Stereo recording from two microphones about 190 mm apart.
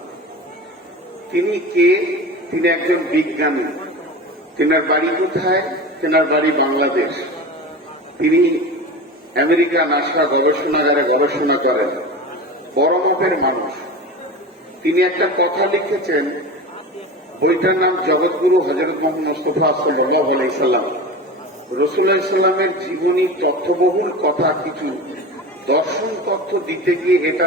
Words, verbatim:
তিনি কে? তিনি একজন বিজ্ঞানী। তেনার বাড়ি কোথায়? তেনার বাড়ি বাংলাদেশ। তিনি আমেরিকা নাসা গবেষণাগারে গবেষণা করেন। বড় মাপের মানুষ। তিনি একটা কথা লিখেছেন, বইটার নাম জগৎগুরু হযরত মুহাম্মদ মুস্তাফা সাল্লাল্লাহু আলাইহি সাল্লাম। রাসূলুল্লাহ সাল্লাল্লাহু আলাইহি সাল্লামের জীবনী তথ্যবহুল কথা কিছু দর্শন তথ্য দিতে গিয়ে এটা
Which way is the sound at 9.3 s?
55° right (ahead or behind).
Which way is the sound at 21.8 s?
60° right (ahead or behind).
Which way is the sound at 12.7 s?
60° right (ahead or behind).